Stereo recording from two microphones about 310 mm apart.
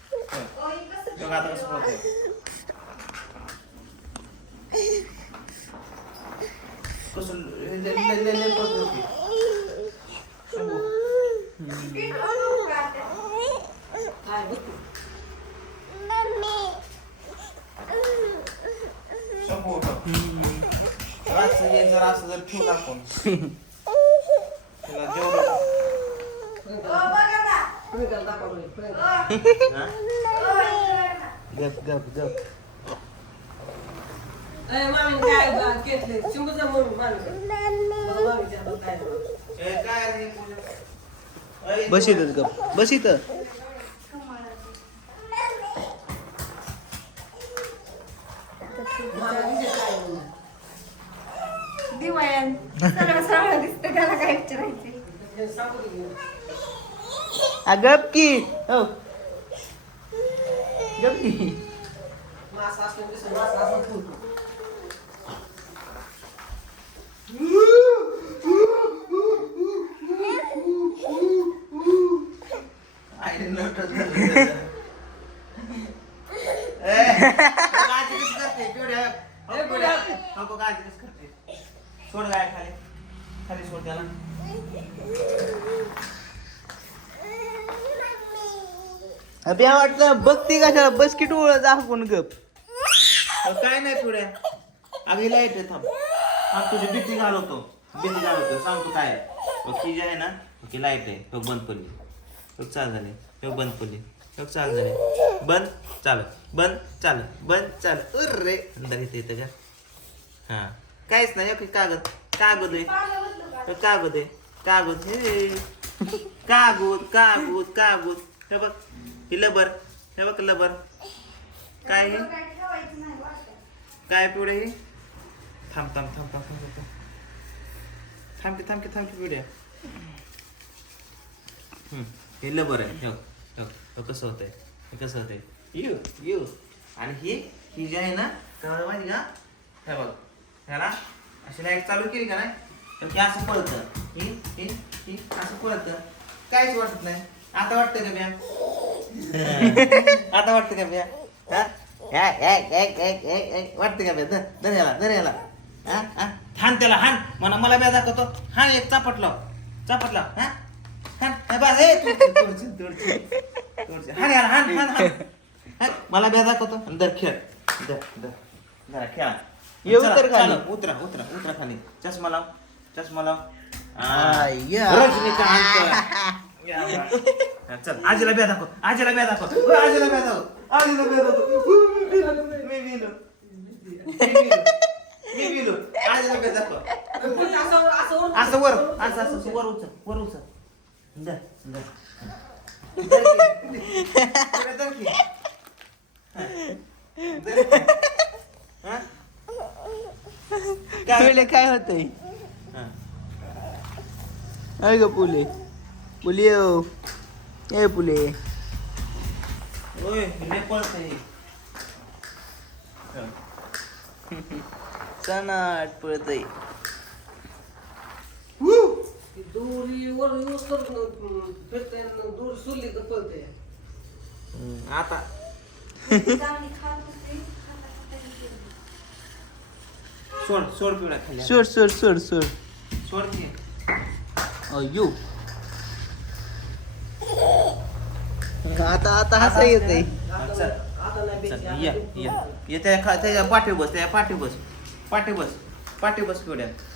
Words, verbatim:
Baka tapos po ito. Gusto, lele po ito. Sabo. Mami. Sabo ito. Rasa yan sa rasa sa tuna po. Sila joro. Oh, baga na. Pagkanta pa rin. Ha? Gap, gap, gap. Eh, mami, kaya ba? Kitle. Sumbo sa mami, mami. Baka mami siya ba tayo? Eh, kaya rin po niya. बस इथं गप बस इथं दिवाळ्यान सरळ सरळ दिसते त्याला काय विचारायचे गप की हो गप की मास असतो की मास असतो I didn't know that. Eh, काज किस करते? जोड़े हमको हमको काज किस करते? छोड़ गाय खाली खाली छोड़ देना. अबे वाटलं बघती कशाला बसकीट ओळ दाखवून गप. काय नाही पुढे. आगी लाईट आहे थांब. आप तुझी भीती घालवतो. भीती घालवतो. सांगतो काय. ओके जे आहे ना, की लाईट आहे. तो बंद पडली. तो चाल झाले. तो बंद पडली. तो चाल झाले. बंद चाल. बंद चाल. बंद चाल. अरे अंदर येते इथं का? हां. काहीच नाही. ओके कागद. कागद आहे. तो कागद आहे. कागद. हे कागद कागद कागद. हे बघ. ही लबर. हे बघ लबर. काय हे? काय पुढे हे? थांब थांब थांब थांब थांब थांब की थांब की थांब की पुढे. हम्म. हे लबर आहे. हो हो हो कसं होतंय? हे कसं होतंय? यू यू आणि ही ही जी आहे ना त्यामुळे माहिती का? हे बघ ह्याला अशी लाईट चालू केली का नाही तर हे असं पळतं. ही ही ही असं पळतं. काहीच वाटत नाही. आता वाटतंय का ब्या? आता वाटतं का ब्या? हा एक एक एक एक एक एक वाटतं का ब्या? धर ह्याला धर ह्याला. हा हा हान त्याला हान म्हणा मला ब्या दाखवतो. हान एक चापट लाव चापट लाव. हा मला ब्या दाखवतो दर खेळ दर दर जरा खेळा. उतर खाली उतरा उतरा उतरा खाली. चष्मा लाव चष्मा लाव. रजनीकांत चल आजीला ब्या दाखव आजीला ब्या दाखव आजीला ब्या दाखव आजीला ब्या दाखव. मी विलो मी विलो आजीला ब्या दाखव. असं वर असं असं वर उचल वर उचल. दर दर दर की काय काय होतंय? अय ग पुले पुले ए पुले ओय ले पळतय. सनाट पळतय. दोरीवर यूज करतो फिरते दूर सुली तर पळते. आता सोड सोड पिवळा खाली सोड सोड सोड सोड सोड की अयो आता आता हसा येतंय. आता नाही या या येते त्याच्या पाठी बस त्या पाठी बस पाठी बस पाठी बस पिवळ्या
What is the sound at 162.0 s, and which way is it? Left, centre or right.
Speech, centre.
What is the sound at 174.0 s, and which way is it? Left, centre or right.
Speech, centre.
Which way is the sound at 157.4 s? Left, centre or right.
Left.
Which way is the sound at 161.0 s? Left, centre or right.
Left.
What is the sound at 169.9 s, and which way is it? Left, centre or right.
Speech, centre.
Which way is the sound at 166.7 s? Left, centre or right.
Centre.